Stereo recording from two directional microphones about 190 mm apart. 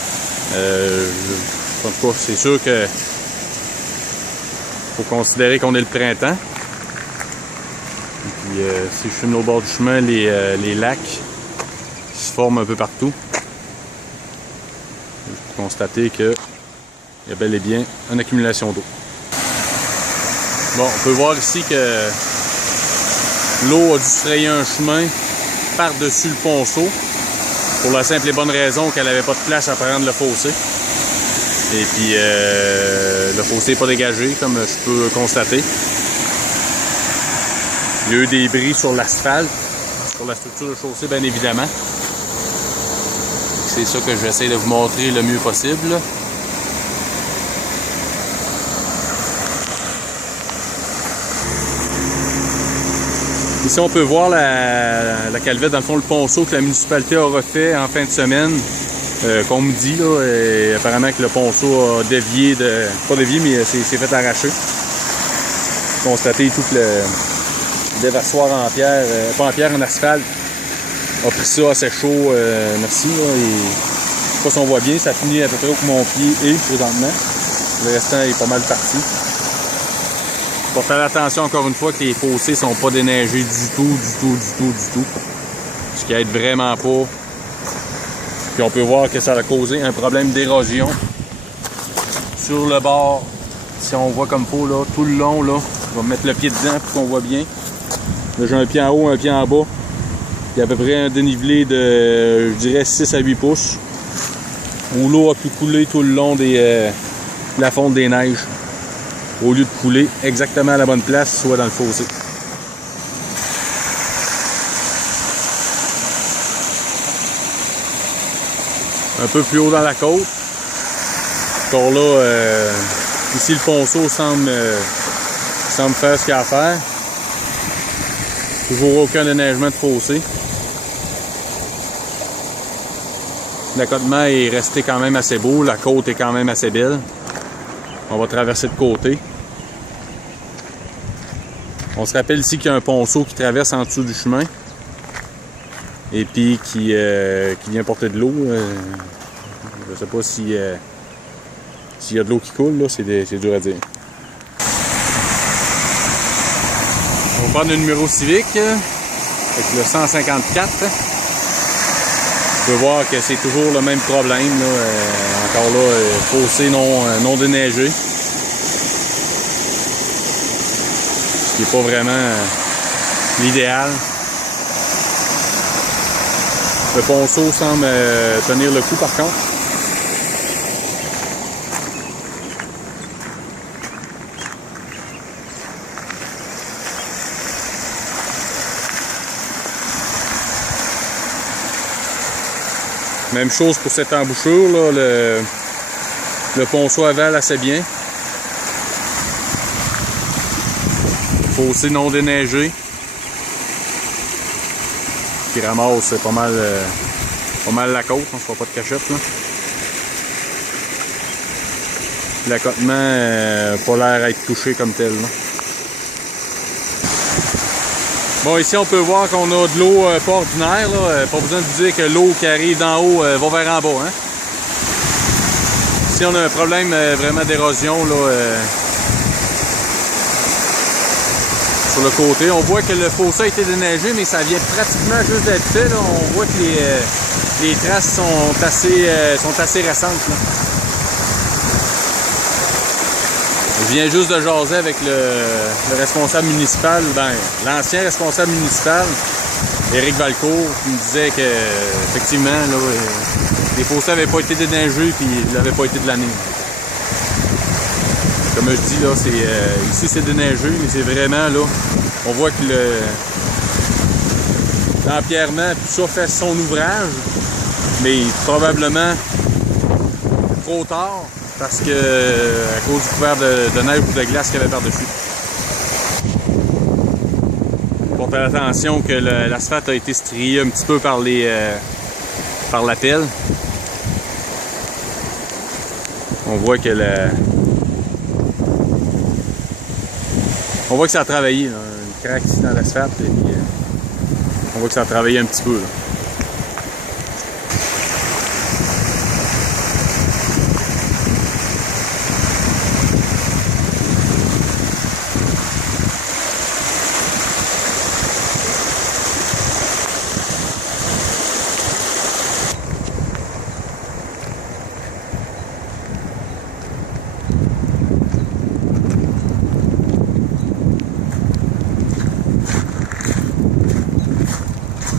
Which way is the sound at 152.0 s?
Centre (ahead or behind).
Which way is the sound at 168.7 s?
35° right (ahead or behind).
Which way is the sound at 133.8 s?
Centre (ahead or behind).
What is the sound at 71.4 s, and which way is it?
Speech, centre (ahead or behind).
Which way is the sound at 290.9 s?
5° left (ahead or behind).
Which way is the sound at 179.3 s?
30° left (ahead or behind).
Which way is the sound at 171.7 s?
Centre (ahead or behind).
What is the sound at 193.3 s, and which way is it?
Speech, centre (ahead or behind).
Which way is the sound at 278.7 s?
Centre (ahead or behind).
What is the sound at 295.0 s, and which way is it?
Speech, centre (ahead or behind).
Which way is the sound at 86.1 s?
5° left (ahead or behind).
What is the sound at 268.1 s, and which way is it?
Speech, centre (ahead or behind).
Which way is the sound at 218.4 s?
Centre (ahead or behind).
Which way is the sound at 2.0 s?
Centre (ahead or behind).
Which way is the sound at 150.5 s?
Centre (ahead or behind).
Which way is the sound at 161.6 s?
15° left (ahead or behind).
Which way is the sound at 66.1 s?
Centre (ahead or behind).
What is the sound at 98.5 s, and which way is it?
Speech, centre (ahead or behind).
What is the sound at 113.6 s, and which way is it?
Vehicle, 5° left (ahead or behind).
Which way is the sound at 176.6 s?
20° left (ahead or behind).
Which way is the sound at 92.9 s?
10° left (ahead or behind).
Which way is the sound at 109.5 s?
Centre (ahead or behind).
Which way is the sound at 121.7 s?
Centre (ahead or behind).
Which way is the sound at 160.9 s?
30° left (ahead or behind).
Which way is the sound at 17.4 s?
Centre (ahead or behind).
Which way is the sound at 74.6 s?
5° right (ahead or behind).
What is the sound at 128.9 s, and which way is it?
Speech, 5° right (ahead or behind).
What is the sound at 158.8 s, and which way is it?
Stream, 35° left (ahead or behind).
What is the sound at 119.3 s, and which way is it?
Speech, 5° right (ahead or behind).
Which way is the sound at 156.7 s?
20° left (ahead or behind).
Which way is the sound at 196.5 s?
Centre (ahead or behind).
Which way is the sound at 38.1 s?
5° right (ahead or behind).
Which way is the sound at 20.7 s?
Centre (ahead or behind).